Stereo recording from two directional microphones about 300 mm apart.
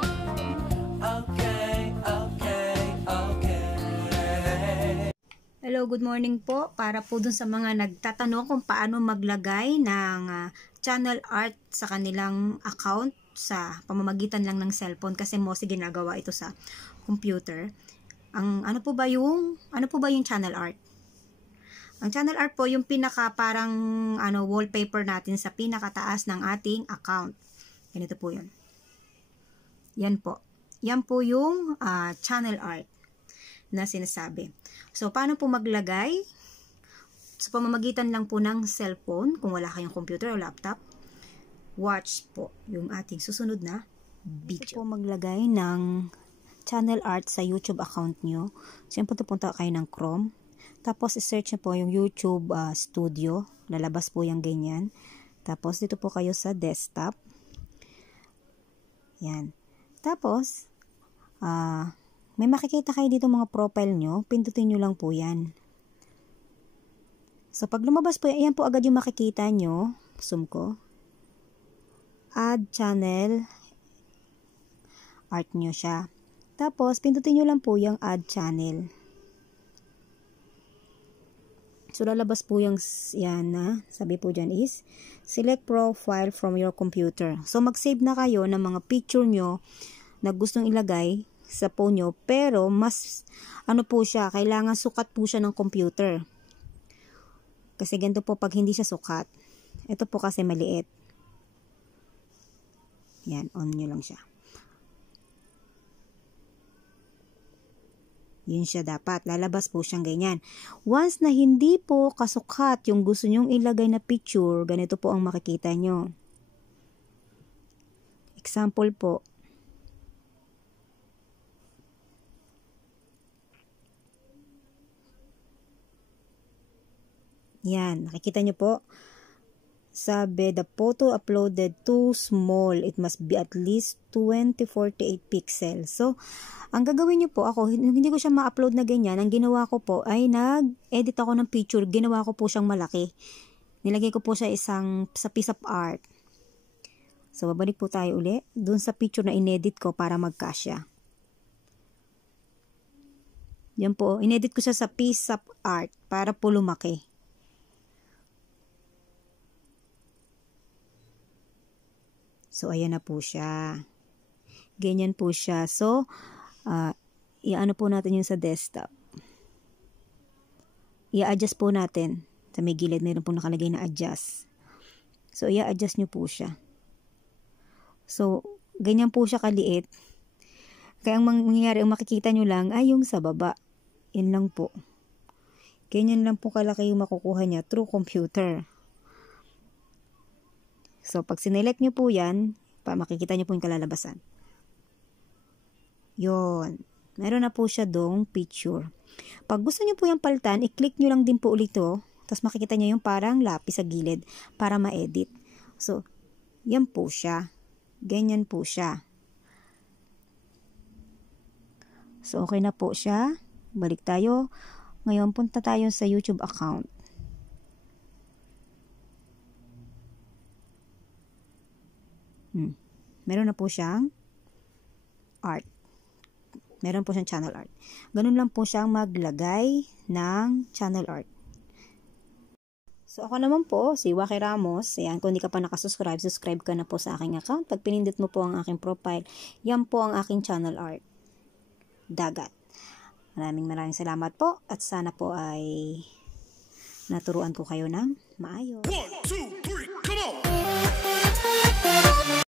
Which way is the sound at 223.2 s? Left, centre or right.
Centre.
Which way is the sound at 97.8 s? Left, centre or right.
Centre.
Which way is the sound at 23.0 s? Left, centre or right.
Centre.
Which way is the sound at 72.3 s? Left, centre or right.
Centre.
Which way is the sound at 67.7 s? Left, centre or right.
Centre.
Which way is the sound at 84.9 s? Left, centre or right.
Centre.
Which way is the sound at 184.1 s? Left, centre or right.
Centre.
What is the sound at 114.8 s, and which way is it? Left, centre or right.
Speech, centre.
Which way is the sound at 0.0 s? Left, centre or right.
Centre.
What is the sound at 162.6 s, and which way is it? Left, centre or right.
Speech, centre.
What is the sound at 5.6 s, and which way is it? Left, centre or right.
Speech, centre.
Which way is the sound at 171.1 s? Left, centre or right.
Centre.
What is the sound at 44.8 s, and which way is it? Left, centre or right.
A woman's voice, centre.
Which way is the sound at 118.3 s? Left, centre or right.
Centre.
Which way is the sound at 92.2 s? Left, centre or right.
Centre.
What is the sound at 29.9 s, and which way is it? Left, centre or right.
Speech, centre.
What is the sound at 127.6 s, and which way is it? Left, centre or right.
Speech, centre.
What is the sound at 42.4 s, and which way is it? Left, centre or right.
Speech, centre.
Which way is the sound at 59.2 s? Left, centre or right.
Centre.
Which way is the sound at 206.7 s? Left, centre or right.
Centre.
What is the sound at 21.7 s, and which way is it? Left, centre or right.
Speech, centre.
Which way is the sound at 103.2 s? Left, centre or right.
Centre.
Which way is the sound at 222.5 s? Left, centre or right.
Centre.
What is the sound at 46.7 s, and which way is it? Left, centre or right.
Speech, centre.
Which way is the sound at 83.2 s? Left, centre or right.
Centre.